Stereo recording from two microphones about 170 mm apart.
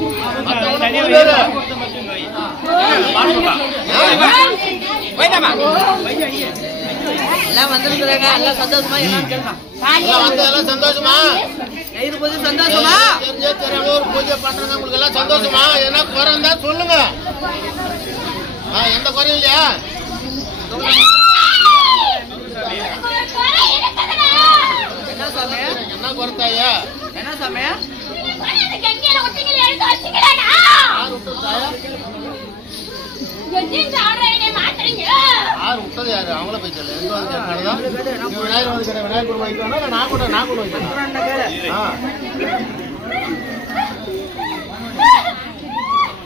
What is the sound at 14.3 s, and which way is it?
Speech, 15° right (ahead or behind).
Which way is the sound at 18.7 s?
20° right (ahead or behind).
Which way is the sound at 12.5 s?
10° right (ahead or behind).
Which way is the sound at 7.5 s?
10° right (ahead or behind).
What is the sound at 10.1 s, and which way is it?
Speech, 10° right (ahead or behind).